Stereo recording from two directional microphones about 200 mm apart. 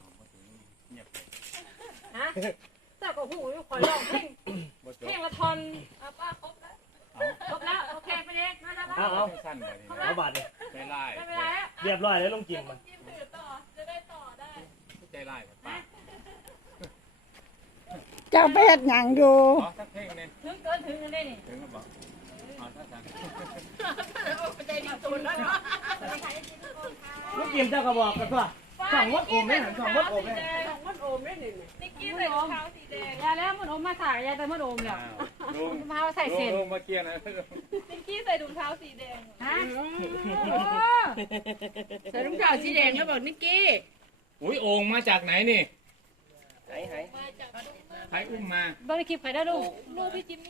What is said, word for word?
ฮะเจ้าก็หูอยู่ขอลองเพลงเพลงละทอนเอาป้าครบแล้วครบแล้วโอเคไปเลยมาแล้วเอาเอาสั้นไปนี่เอาบาทเลยใจไล่เรียบร้อยแล้วลงกินมันต่อจะได้ต่อได้ใจไล่ป้าเจ้าเป็ดหยังอยู่อ๋อสักเพลงนึงถึงเกินถึงกันได้นี่ถึงก็บอกอ๋อถ้าสั่งโอ้ใจดีสุดแล้วเนาะลูกกินเจ้าก็บอกกันว่าสองมดโอมไม่เห็นสองมดโอมไม่สองมดโอมไม่หนึ่งนิกกี้ใส่รองเท้าสีแดงยาแล้วมดโอมมาขายยาแต่มดโอมเนี่ยลุงเท้าใส่เศษลุงมาเกี่ยนะนิกกี้ใส่ถุงเท้าสีแดงฮะใส่ถุงเท้าสีแดงเขาบอกนิกกี้อุ้ยโอ่งมาจากไหนนี่ไหนไหนใครอุ้มมาบ้านคลิปใครได้ลูกลูกพี่จิมมี่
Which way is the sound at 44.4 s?
45° right (ahead or behind).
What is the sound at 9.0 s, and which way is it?
Speech, 30° left (ahead or behind).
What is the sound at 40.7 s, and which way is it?
Speech, 20° left (ahead or behind).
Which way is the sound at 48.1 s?
55° right (ahead or behind).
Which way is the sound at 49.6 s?
50° right (ahead or behind).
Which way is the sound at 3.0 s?
10° right (ahead or behind).